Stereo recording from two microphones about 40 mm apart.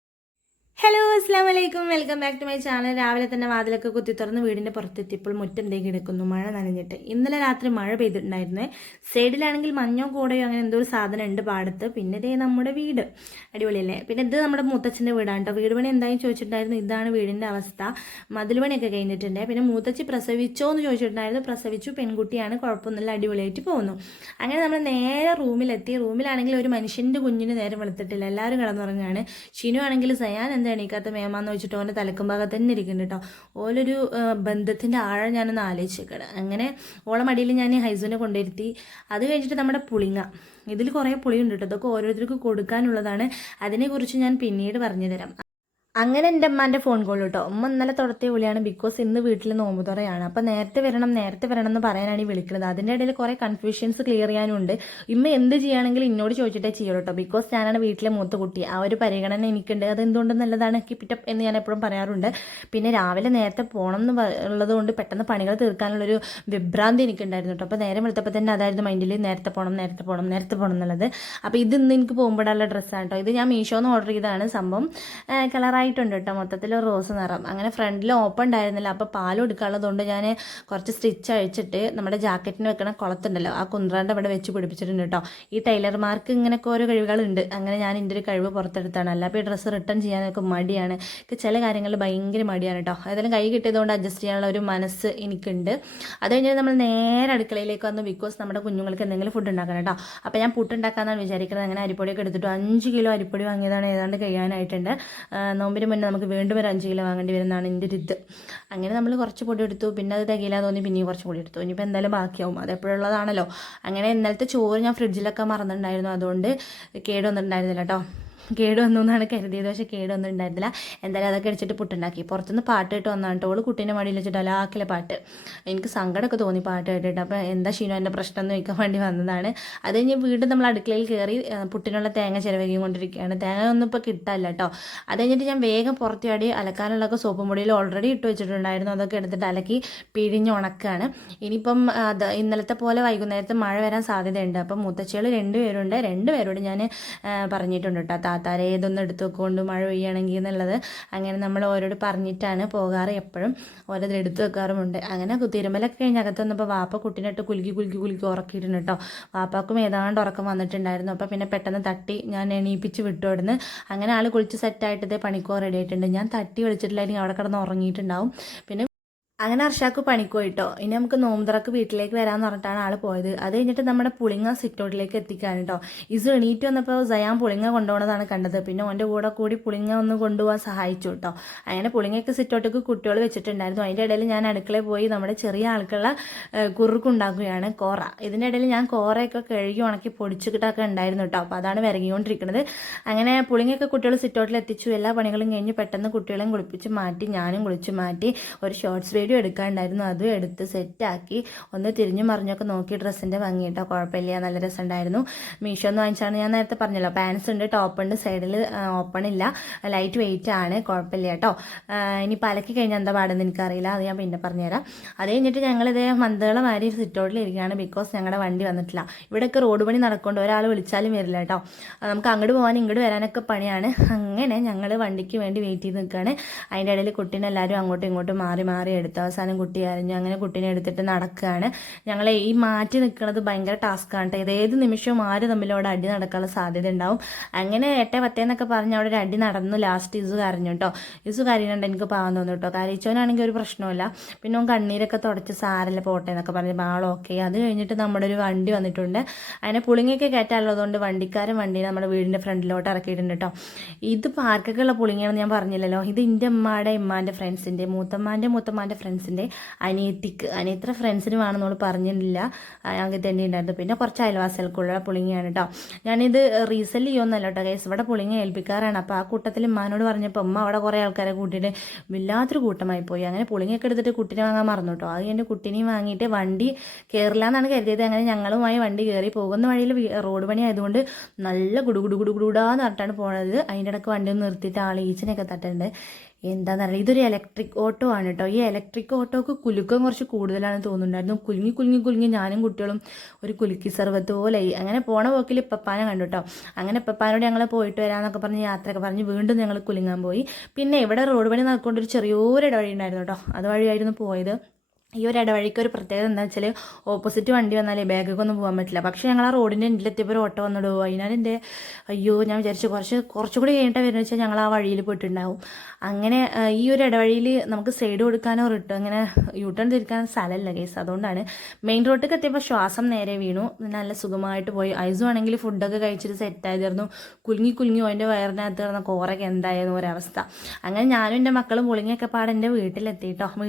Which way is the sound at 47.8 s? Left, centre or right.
Left.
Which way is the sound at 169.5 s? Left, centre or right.
Left.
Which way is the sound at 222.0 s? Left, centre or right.
Left.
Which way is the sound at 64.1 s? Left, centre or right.
Left.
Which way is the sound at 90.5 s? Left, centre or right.
Left.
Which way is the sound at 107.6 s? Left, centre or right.
Left.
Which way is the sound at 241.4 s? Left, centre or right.
Left.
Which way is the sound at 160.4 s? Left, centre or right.
Centre.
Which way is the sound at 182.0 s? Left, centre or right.
Left.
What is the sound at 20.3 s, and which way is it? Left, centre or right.
Speech, centre.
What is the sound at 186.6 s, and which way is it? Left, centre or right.
Speech, left.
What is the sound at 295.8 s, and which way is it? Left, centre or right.
Speech, left.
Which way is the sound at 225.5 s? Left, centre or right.
Left.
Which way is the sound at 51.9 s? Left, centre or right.
Left.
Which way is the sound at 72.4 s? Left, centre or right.
Left.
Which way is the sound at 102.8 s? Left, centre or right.
Left.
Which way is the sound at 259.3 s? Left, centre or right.
Left.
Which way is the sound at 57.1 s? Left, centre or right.
Left.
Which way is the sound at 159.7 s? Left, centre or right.
Left.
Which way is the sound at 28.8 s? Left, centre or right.
Left.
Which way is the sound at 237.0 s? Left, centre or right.
Left.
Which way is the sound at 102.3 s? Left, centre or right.
Left.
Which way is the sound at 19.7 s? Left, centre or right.
Centre.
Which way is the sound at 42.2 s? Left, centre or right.
Left.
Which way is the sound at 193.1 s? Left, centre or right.
Left.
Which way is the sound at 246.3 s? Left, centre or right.
Left.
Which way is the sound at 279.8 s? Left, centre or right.
Left.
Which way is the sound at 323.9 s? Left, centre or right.
Left.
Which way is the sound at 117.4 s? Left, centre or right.
Left.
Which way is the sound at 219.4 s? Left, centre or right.
Left.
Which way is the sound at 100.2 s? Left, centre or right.
Centre.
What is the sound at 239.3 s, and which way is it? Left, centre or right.
A woman's voice, left.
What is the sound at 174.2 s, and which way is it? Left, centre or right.
Speech, left.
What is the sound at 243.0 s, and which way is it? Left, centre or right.
Speech, left.